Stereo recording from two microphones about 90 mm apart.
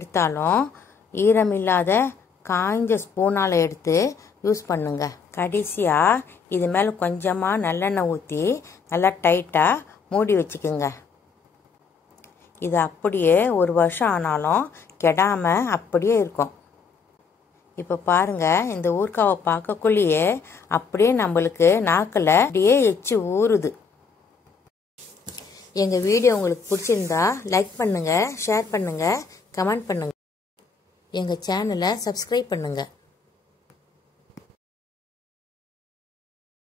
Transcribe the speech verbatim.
எடுத்தாலும் ஈரமில்லாத காய்ஞ்ச ஸ்பூனால் எடுத்து யூஸ் பண்ணுங்க. கடைசியாக இது மேலே கொஞ்சமாக நல்லெண்ணெய் ஊற்றி நல்லா டைட்டாக மூடி வச்சுக்குங்க. இது அப்படியே ஒரு வருஷம் ஆனாலும் கெடாமல் அப்படியே இருக்கும். இப்போ பாருங்கள், இந்த ஊறுகாவை பார்க்கக்குள்ளேயே அப்படியே நம்மளுக்கு நாக்கில் அப்படியே எச்சு ஊறுது. எங்கள் வீடியோ உங்களுக்கு பிடிச்சிருந்தா லைக் பண்ணுங்கள், ஷேர் பண்ணுங்கள், கமெண்ட் பண்ணுங்கள். எங்கள் சேனலை சப்ஸ்கிரைப் பண்ணுங்கள்.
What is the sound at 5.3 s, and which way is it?
Speech, 25° left (ahead or behind).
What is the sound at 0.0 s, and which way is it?
Speech, 30° left (ahead or behind).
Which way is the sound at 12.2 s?
25° left (ahead or behind).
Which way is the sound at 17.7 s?
25° left (ahead or behind).